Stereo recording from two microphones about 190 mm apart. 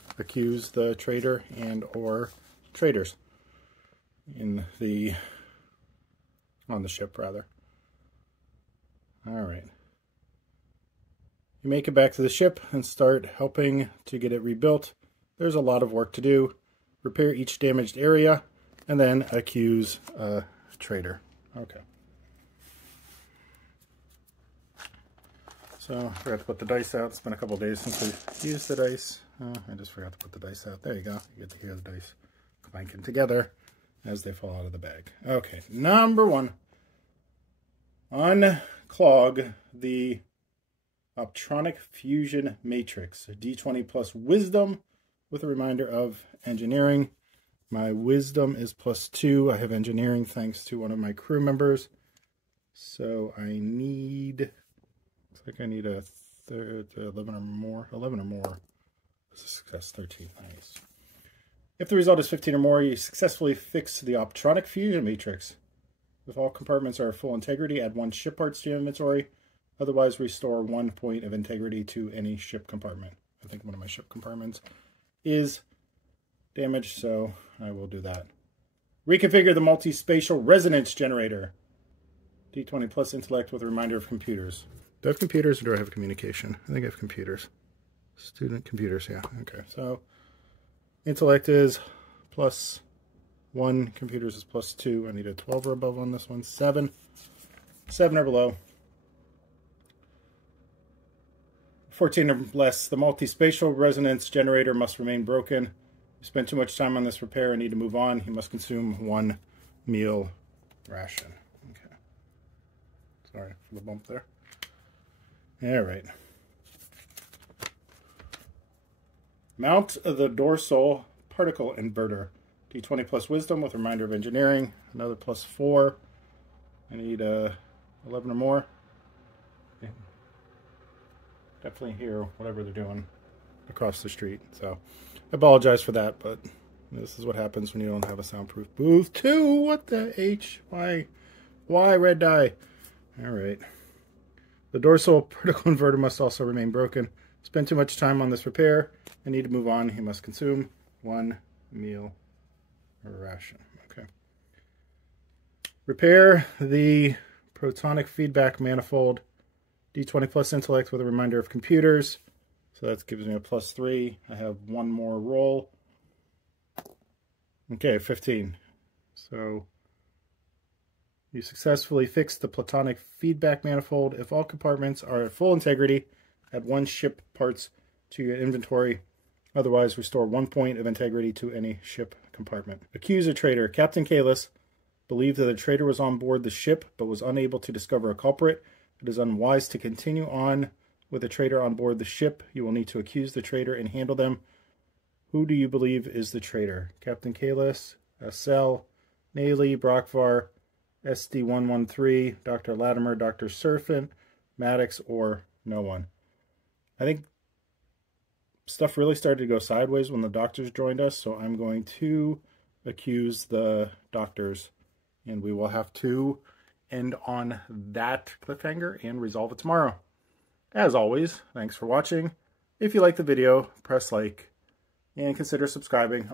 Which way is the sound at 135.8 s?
35° right (ahead or behind).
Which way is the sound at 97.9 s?
40° right (ahead or behind).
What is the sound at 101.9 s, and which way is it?
Speech, 40° right (ahead or behind).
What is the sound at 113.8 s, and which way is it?
Speech, 30° right (ahead or behind).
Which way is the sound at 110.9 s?
55° right (ahead or behind).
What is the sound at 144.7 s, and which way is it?
Speech, 60° right (ahead or behind).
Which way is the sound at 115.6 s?
45° right (ahead or behind).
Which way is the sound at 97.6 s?
55° right (ahead or behind).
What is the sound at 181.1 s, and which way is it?
Speech, 45° right (ahead or behind).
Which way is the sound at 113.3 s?
55° right (ahead or behind).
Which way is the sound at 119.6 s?
35° right (ahead or behind).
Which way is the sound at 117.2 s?
25° right (ahead or behind).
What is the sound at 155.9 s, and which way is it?
Speech, 55° right (ahead or behind).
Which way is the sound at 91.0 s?
55° right (ahead or behind).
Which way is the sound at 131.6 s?
40° right (ahead or behind).